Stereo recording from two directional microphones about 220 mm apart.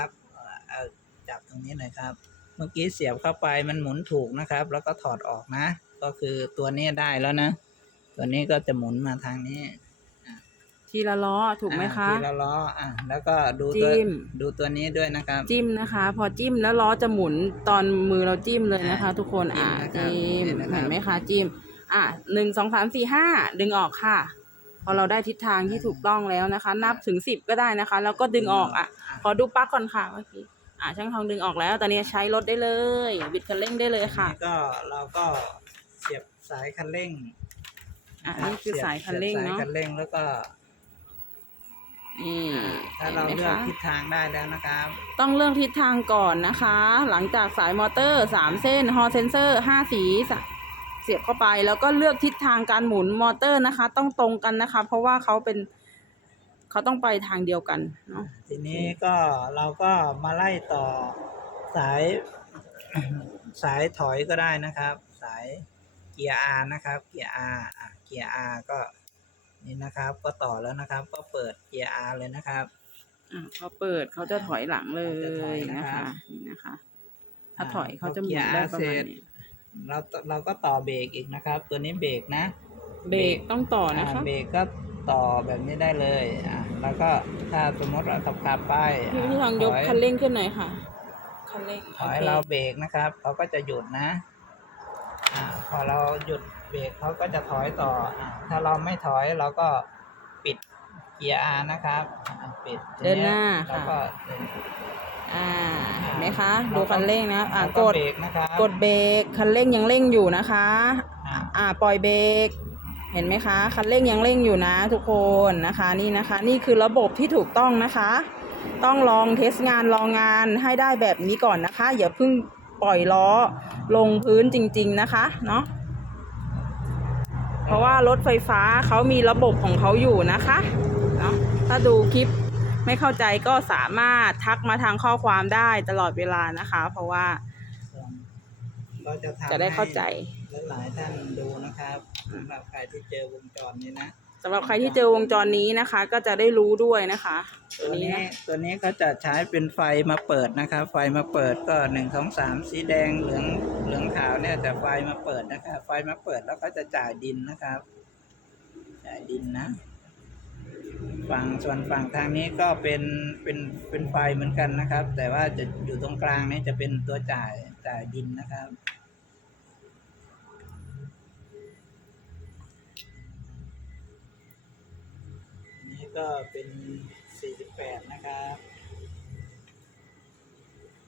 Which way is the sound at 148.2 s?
35° left (ahead or behind).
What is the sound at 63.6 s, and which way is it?
Speech, 45° left (ahead or behind).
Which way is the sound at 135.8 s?
5° right (ahead or behind).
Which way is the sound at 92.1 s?
35° left (ahead or behind).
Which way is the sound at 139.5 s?
20° right (ahead or behind).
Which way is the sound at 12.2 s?
45° left (ahead or behind).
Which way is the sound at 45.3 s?
20° right (ahead or behind).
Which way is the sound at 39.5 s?
45° left (ahead or behind).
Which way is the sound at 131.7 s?
15° right (ahead or behind).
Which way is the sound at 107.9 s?
25° left (ahead or behind).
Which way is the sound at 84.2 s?
40° left (ahead or behind).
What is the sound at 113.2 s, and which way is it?
Speech, 15° right (ahead or behind).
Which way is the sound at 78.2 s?
40° left (ahead or behind).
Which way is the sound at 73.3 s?
10° right (ahead or behind).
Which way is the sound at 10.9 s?
10° right (ahead or behind).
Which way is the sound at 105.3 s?
15° right (ahead or behind).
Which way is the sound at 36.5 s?
45° left (ahead or behind).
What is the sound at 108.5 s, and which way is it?
Speech, 15° right (ahead or behind).